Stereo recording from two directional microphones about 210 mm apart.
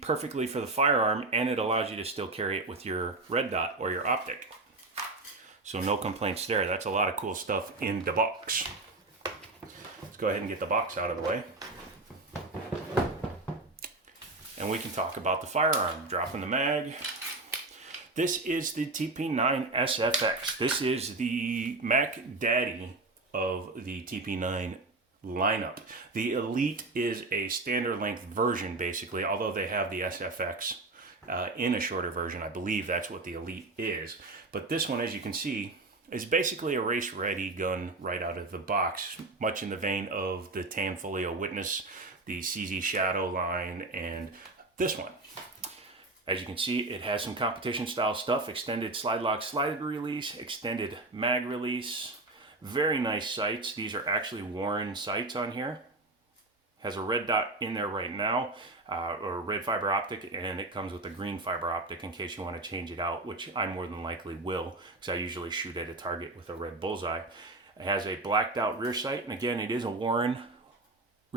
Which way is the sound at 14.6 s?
35° right (ahead or behind).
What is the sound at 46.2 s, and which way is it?
Speech, 25° right (ahead or behind).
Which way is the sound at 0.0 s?
30° right (ahead or behind).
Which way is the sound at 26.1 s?
40° right (ahead or behind).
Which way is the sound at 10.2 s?
40° right (ahead or behind).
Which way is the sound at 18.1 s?
40° right (ahead or behind).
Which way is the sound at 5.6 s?
30° right (ahead or behind).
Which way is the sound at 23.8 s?
40° right (ahead or behind).